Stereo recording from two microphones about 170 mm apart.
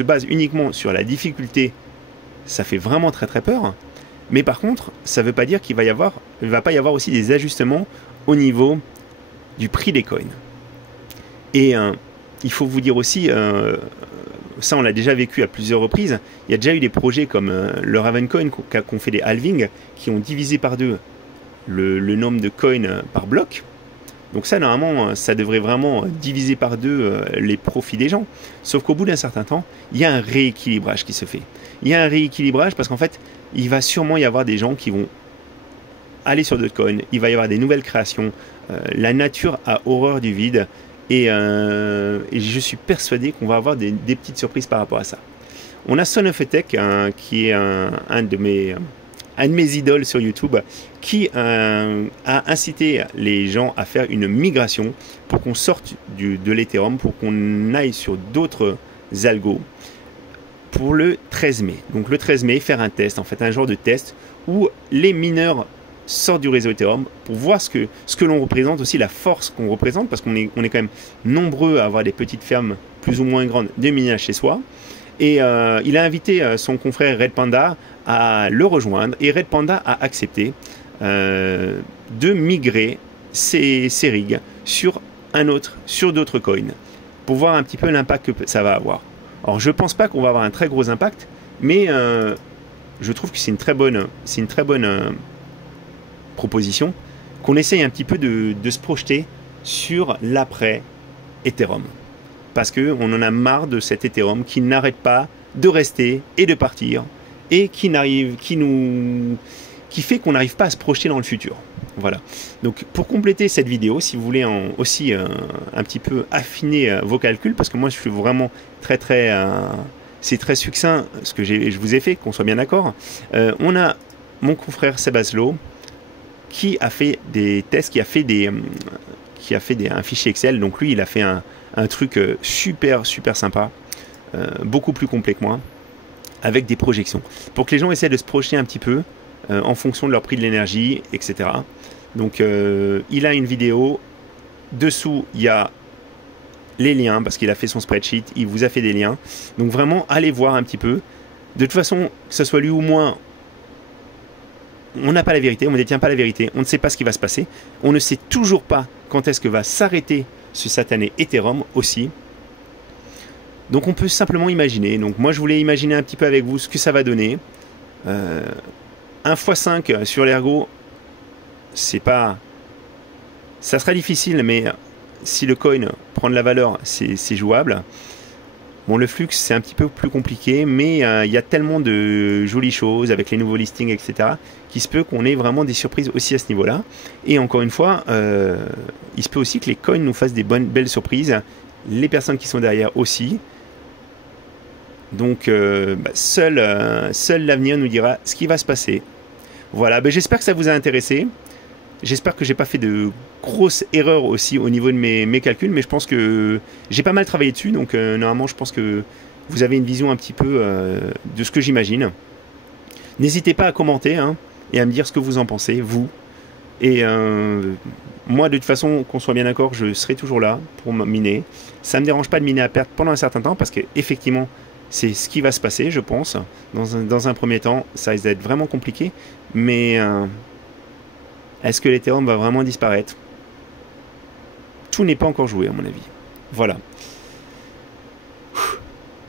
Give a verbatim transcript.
se base uniquement sur la difficulté, ça fait vraiment très très peur. Mais par contre, ça ne veut pas dire qu'il va y avoir, il va pas y avoir aussi des ajustements au niveau du prix des coins. Et euh, il faut vous dire aussi, euh, ça on l'a déjà vécu à plusieurs reprises, il y a déjà eu des projets comme euh, le Ravencoin qui ont fait des halvings, qui ont divisé par deux le, le nombre de coins par bloc. Donc ça, normalement, ça devrait vraiment diviser par deux euh, les profits des gens. Sauf qu'au bout d'un certain temps, il y a un rééquilibrage qui se fait. Il y a un rééquilibrage parce qu'en fait, il va sûrement y avoir des gens qui vont aller sur d'autres coins. Il va y avoir des nouvelles créations. Euh, la nature a horreur du vide. Et, euh, et je suis persuadé qu'on va avoir des, des petites surprises par rapport à ça. On a Son of a Tech, hein, qui est un, un, de mes, un de mes idoles sur YouTube, qui euh, a incité les gens à faire une migration pour qu'on sorte du, de l'Ethereum, pour qu'on aille sur d'autres algos pour le treize mai. Donc le treize mai, faire un test, en fait un genre de test où les mineurs sortent du réseau Ethereum pour voir ce que, ce que l'on représente, aussi la force qu'on représente, parce qu'on est, on est quand même nombreux à avoir des petites fermes plus ou moins grandes de minage chez soi. Et euh, il a invité euh, son confrère Red Panda à le rejoindre, et Red Panda a accepté euh, de migrer ses, ses rigs sur un autre, sur d'autres coins, pour voir un petit peu l'impact que ça va avoir. Alors je pense pas qu'on va avoir un très gros impact, mais euh, je trouve que c'est une très bonne, c'est une très bonne euh, proposition, qu'on essaye un petit peu de, de se projeter sur l'après Ethereum. Parce qu'on en a marre de cet Ethereum qui n'arrête pas de rester et de partir, et qui n'arrive, qui nous, qui fait qu'on n'arrive pas à se projeter dans le futur. Voilà. Donc pour compléter cette vidéo, si vous voulez en, aussi euh, un petit peu affiner euh, vos calculs, parce que moi je suis vraiment très très, euh, c'est très succinct ce que je vous ai fait, qu'on soit bien d'accord. Euh, on a mon confrère Sebaslo qui a fait des tests, qui a fait des, euh, qui a fait des, un fichier Excel. Donc lui, il a fait un, un truc euh, super super sympa, euh, beaucoup plus complet que moi, avec des projections, pour que les gens essaient de se projeter un petit peu euh, en fonction de leur prix de l'énergie, et cetera. Donc euh, il a une vidéo, dessous il y a les liens, parce qu'il a fait son spreadsheet, il vous a fait des liens. Donc vraiment, allez voir un petit peu. De toute façon, que ce soit lui ou moi, on n'a pas la vérité, on ne détient pas la vérité, on ne sait pas ce qui va se passer. On ne sait toujours pas quand est-ce que va s'arrêter ce satané Ethereum aussi. Donc on peut simplement imaginer. Donc moi je voulais imaginer un petit peu avec vous ce que ça va donner. Euh, un fois cinq sur l'ergo, c'est pas... ça sera difficile, mais si le coin prend de la valeur, c'est jouable. Bon, le flux, c'est un petit peu plus compliqué, mais il euh, y a tellement de jolies choses avec les nouveaux listings, et cetera, qu'il se peut qu'on ait vraiment des surprises aussi à ce niveau-là. Et encore une fois, euh, il se peut aussi que les coins nous fassent des bonnes, belles surprises. Les personnes qui sont derrière aussi. Donc, euh, bah, seul, euh, seul l'avenir nous dira ce qui va se passer. Voilà, bah, j'espère que ça vous a intéressé. J'espère que j'ai pas fait de grosses erreurs aussi au niveau de mes, mes calculs, mais je pense que j'ai pas mal travaillé dessus, donc euh, normalement je pense que vous avez une vision un petit peu euh, de ce que j'imagine. N'hésitez pas à commenter hein, et à me dire ce que vous en pensez, vous. Et euh, moi de toute façon, qu'on soit bien d'accord, je serai toujours là pour miner. Ça me dérange pas de miner à perte pendant un certain temps, parce qu'effectivement c'est ce qui va se passer, je pense. Dans un, dans un premier temps, ça risque d'être vraiment compliqué, mais... Euh, est-ce que l'Ethereum va vraiment disparaître? Tout n'est pas encore joué à mon avis. Voilà.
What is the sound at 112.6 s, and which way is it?
Speech, 65° right (ahead or behind).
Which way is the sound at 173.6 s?
70° right (ahead or behind).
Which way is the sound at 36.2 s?
60° right (ahead or behind).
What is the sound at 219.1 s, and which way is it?
Speech, 45° right (ahead or behind).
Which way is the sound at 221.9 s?
60° right (ahead or behind).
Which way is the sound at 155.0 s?
65° right (ahead or behind).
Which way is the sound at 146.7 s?
70° right (ahead or behind).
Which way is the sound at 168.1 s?
70° right (ahead or behind).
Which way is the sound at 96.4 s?
70° right (ahead or behind).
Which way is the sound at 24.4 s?
65° right (ahead or behind).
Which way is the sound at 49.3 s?
60° right (ahead or behind).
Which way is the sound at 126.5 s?
70° right (ahead or behind).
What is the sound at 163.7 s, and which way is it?
Speech, 65° right (ahead or behind).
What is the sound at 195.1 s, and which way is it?
Speech, 70° right (ahead or behind).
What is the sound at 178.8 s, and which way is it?
Speech, 80° right.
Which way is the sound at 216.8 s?
85° right.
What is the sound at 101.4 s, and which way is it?
Speech, 70° right (ahead or behind).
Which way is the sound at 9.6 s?
75° right (ahead or behind).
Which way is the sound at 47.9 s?
65° right (ahead or behind).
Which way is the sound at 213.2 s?
60° right (ahead or behind).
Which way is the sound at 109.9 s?
60° right (ahead or behind).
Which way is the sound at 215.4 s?
75° right (ahead or behind).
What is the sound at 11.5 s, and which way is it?
Speech, 75° right (ahead or behind).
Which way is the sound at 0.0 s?
70° right (ahead or behind).